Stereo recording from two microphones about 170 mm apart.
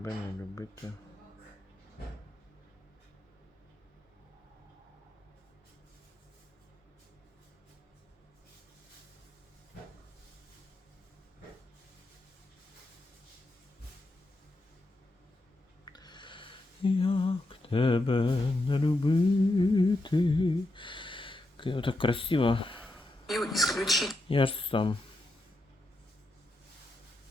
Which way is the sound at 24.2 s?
30° left (ahead or behind).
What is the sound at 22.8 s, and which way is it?
A woman's voice, 10° right (ahead or behind).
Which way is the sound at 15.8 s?
25° left (ahead or behind).